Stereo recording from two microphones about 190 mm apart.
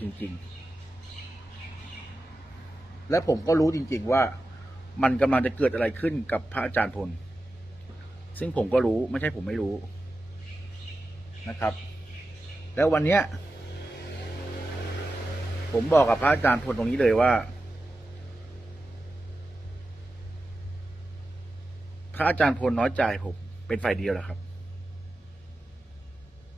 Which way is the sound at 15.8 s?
5° left (ahead or behind).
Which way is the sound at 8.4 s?
5° left (ahead or behind).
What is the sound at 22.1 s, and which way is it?
Speech, 10° left (ahead or behind).